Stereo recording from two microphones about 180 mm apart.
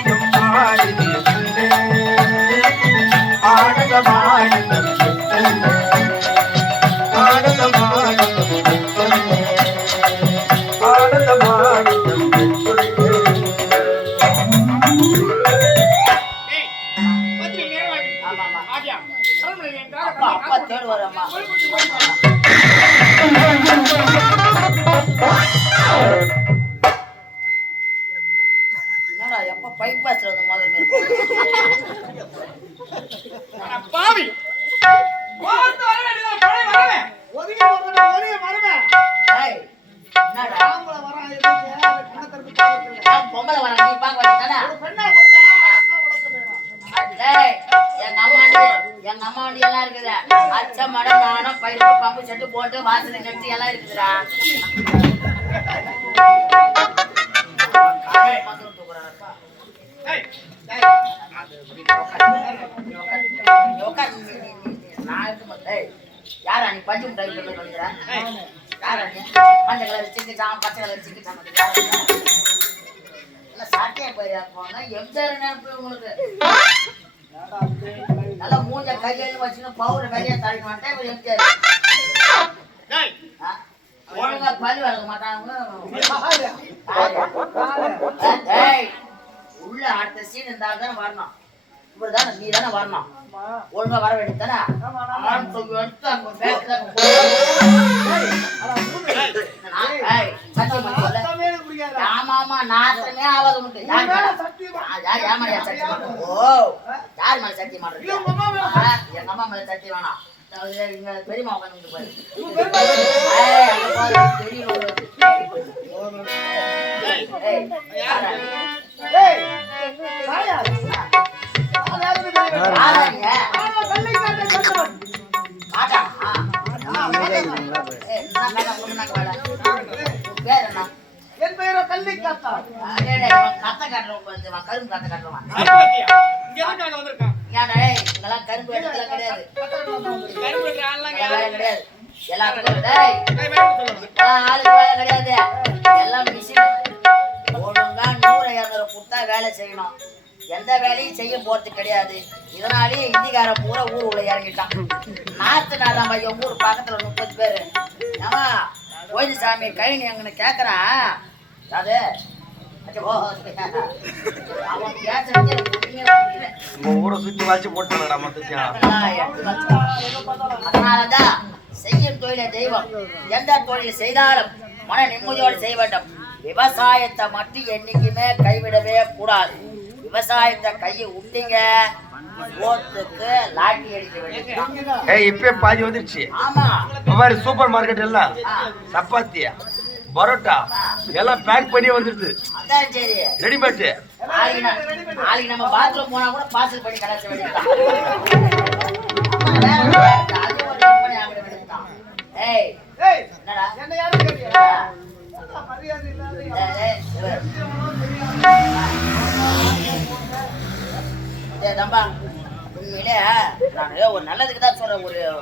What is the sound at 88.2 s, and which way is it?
Speech, 15° left (ahead or behind).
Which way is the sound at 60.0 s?
5° left (ahead or behind).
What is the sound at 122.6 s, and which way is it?
Music, 5° left (ahead or behind).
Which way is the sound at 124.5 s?
20° left (ahead or behind).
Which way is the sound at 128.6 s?
10° left (ahead or behind).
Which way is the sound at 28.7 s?
20° left (ahead or behind).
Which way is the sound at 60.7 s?
5° left (ahead or behind).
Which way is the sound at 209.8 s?
50° left (ahead or behind).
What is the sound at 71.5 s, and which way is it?
Tabla, centre (ahead or behind).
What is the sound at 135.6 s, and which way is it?
Music, 5° left (ahead or behind).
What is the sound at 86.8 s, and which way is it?
Speech, 15° left (ahead or behind).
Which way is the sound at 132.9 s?
5° left (ahead or behind).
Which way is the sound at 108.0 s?
5° left (ahead or behind).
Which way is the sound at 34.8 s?
Centre (ahead or behind).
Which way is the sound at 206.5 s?
15° left (ahead or behind).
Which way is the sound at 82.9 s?
5° left (ahead or behind).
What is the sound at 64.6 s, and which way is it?
Speech, 10° left (ahead or behind).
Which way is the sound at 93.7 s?
10° left (ahead or behind).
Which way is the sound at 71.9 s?
5° left (ahead or behind).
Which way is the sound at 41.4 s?
Centre (ahead or behind).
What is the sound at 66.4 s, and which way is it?
Tabla, 10° left (ahead or behind).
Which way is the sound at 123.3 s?
Centre (ahead or behind).